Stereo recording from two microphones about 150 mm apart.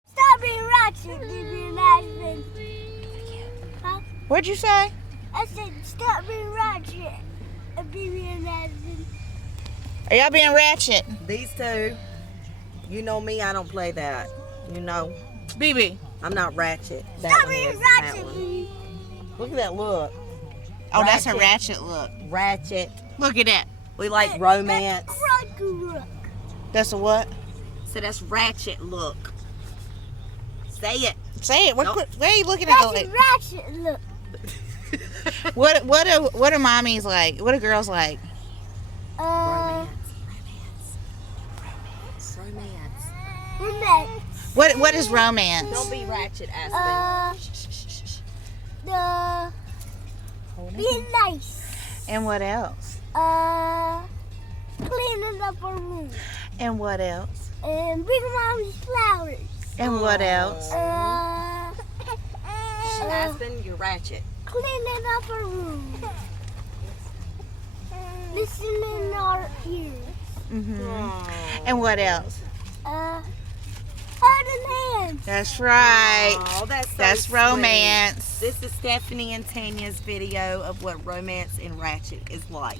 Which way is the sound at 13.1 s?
15° right (ahead or behind).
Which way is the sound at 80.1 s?
20° left (ahead or behind).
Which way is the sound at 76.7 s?
5° left (ahead or behind).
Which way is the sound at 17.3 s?
70° right (ahead or behind).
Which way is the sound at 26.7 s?
25° right (ahead or behind).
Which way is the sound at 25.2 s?
60° right (ahead or behind).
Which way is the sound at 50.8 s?
25° left (ahead or behind).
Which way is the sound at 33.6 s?
20° left (ahead or behind).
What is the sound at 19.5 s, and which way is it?
Speech, 25° left (ahead or behind).